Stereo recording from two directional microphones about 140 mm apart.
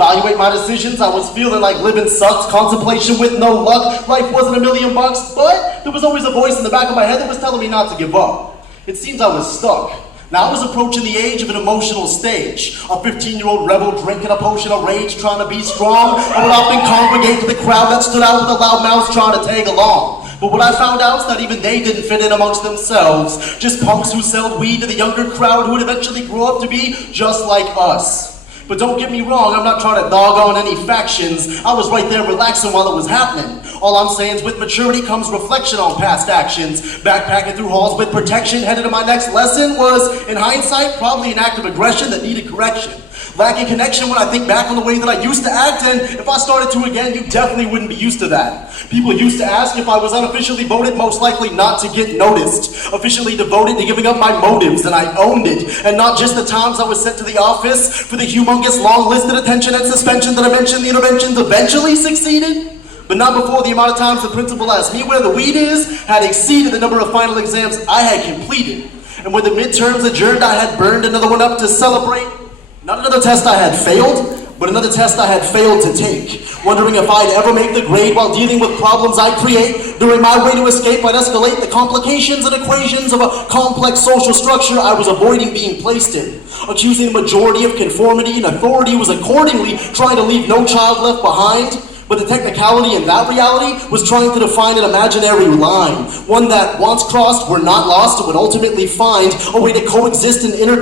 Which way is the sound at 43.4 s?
45° right (ahead or behind).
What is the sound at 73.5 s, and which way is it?
A man's voice, 45° right (ahead or behind).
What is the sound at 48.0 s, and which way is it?
A man's voice, 50° right (ahead or behind).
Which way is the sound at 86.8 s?
40° right (ahead or behind).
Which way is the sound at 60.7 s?
45° right (ahead or behind).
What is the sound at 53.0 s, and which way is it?
A man's voice, 50° right (ahead or behind).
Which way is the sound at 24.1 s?
45° right (ahead or behind).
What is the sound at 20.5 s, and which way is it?
A man's voice, 45° right (ahead or behind).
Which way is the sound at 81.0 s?
40° right (ahead or behind).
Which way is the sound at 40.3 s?
45° right (ahead or behind).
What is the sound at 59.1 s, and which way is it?
A man's voice, 45° right (ahead or behind).